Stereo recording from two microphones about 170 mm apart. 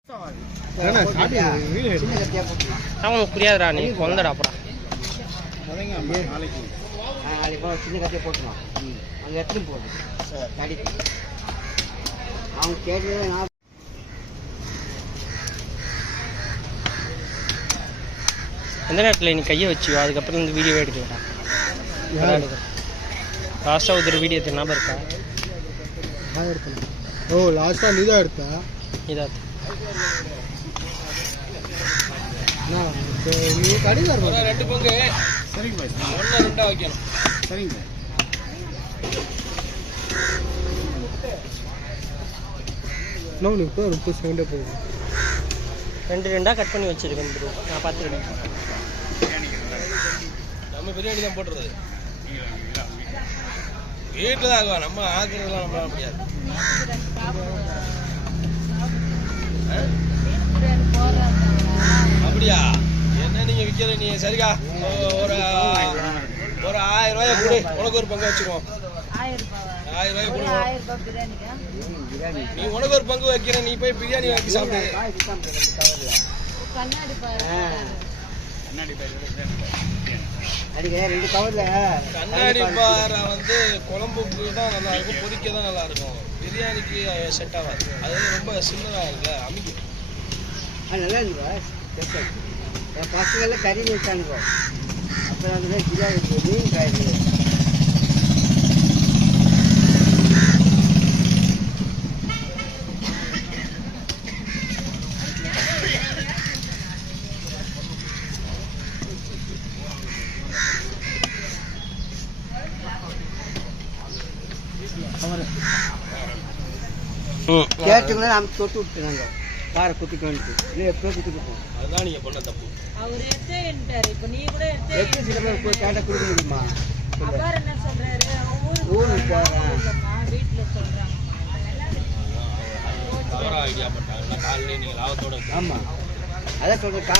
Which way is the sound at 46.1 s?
20° right (ahead or behind).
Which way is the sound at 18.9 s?
Centre (ahead or behind).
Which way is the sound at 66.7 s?
45° left (ahead or behind).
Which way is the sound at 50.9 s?
50° left (ahead or behind).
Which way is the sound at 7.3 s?
45° right (ahead or behind).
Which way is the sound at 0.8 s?
45° right (ahead or behind).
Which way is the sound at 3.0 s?
Centre (ahead or behind).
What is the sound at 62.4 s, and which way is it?
Speech, 45° left (ahead or behind).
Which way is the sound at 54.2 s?
50° left (ahead or behind).